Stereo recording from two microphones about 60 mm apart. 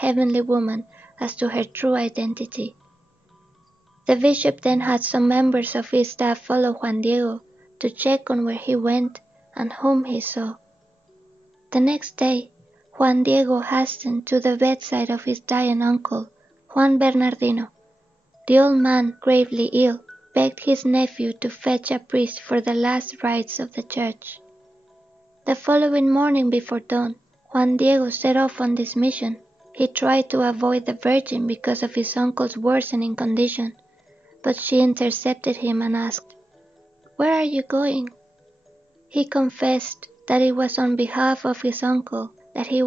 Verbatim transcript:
heavenly woman as to her true identity. The bishop then had some members of his staff follow Juan Diego to check on where he went and whom he saw. The next day, Juan Diego hastened to the bedside of his dying uncle, Juan Bernardino. The old man, gravely ill, begged his nephew to fetch a priest for the last rites of the church. The following morning before dawn, Juan Diego set off on this mission. He tried to avoid the Virgin because of his uncle's worsening condition, but she intercepted him and asked, "Where are you going?" He confessed that it was on behalf of his uncle that he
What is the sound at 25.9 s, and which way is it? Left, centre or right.
A woman's voice, right.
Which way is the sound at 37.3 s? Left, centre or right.
Centre.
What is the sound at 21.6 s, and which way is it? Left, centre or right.
Speech, right.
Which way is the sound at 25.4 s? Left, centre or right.
Right.